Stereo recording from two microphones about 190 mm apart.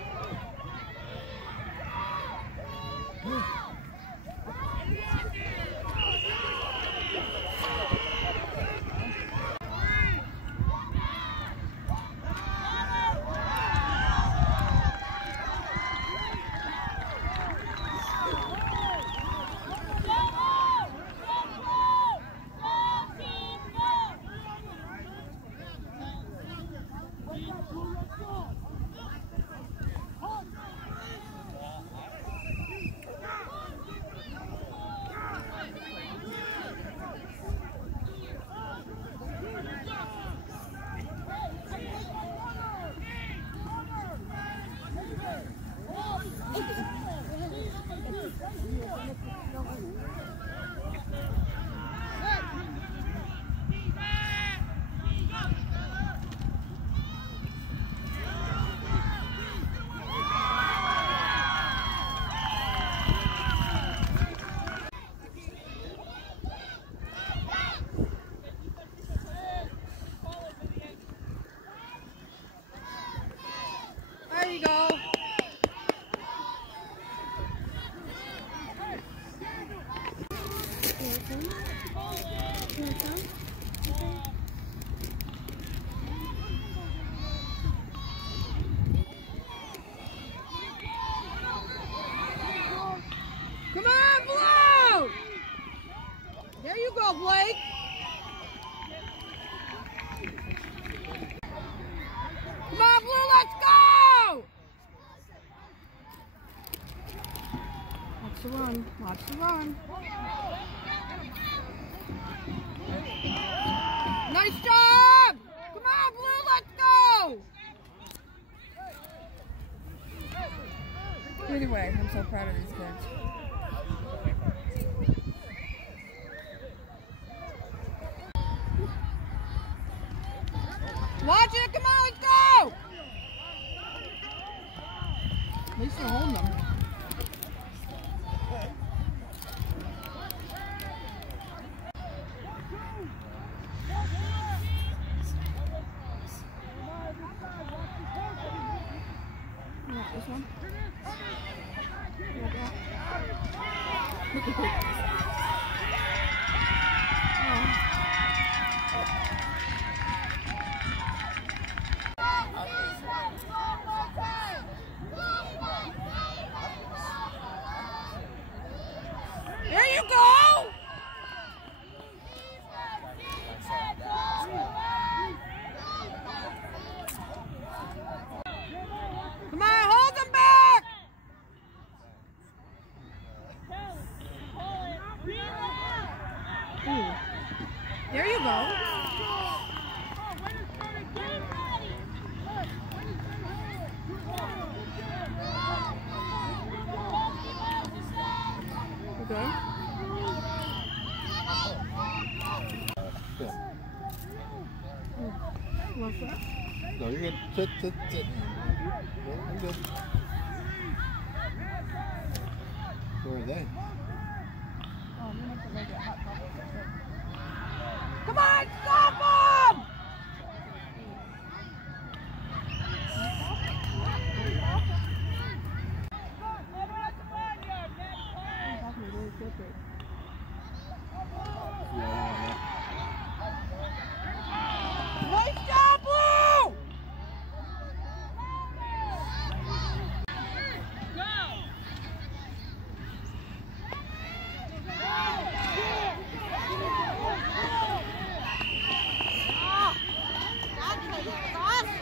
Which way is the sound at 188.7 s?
10° left (ahead or behind).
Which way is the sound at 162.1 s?
15° left (ahead or behind).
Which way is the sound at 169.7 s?
40° left (ahead or behind).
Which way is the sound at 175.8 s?
15° left (ahead or behind).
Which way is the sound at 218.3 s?
25° left (ahead or behind).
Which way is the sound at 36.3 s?
25° right (ahead or behind).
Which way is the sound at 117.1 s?
50° left (ahead or behind).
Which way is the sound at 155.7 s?
70° right (ahead or behind).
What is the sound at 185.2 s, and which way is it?
Run, 15° left (ahead or behind).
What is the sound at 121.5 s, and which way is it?
Speech, 55° left (ahead or behind).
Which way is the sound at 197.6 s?
20° left (ahead or behind).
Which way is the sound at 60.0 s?
10° right (ahead or behind).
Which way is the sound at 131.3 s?
50° left (ahead or behind).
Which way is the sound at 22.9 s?
30° left (ahead or behind).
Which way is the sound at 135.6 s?
25° left (ahead or behind).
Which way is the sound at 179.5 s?
40° left (ahead or behind).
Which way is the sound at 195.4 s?
20° left (ahead or behind).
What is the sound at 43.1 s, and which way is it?
Vehicle, 5° left (ahead or behind).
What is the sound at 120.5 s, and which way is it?
Run, 30° right (ahead or behind).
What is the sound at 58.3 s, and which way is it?
Run, 20° right (ahead or behind).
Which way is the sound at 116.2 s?
50° left (ahead or behind).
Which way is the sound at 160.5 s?
90° right.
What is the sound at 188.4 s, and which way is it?
Speech, 30° left (ahead or behind).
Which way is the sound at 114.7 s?
50° left (ahead or behind).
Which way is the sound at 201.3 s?
20° left (ahead or behind).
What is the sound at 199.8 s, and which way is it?
Children playing, 20° left (ahead or behind).